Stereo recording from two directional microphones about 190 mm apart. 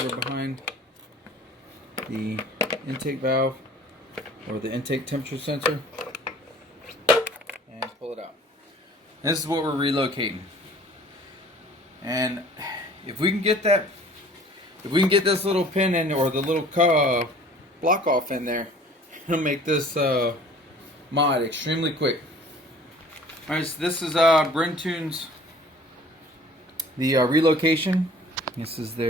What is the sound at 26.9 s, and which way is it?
Speech, 20° right (ahead or behind).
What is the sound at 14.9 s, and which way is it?
Speech, 25° right (ahead or behind).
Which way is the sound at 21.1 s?
70° right (ahead or behind).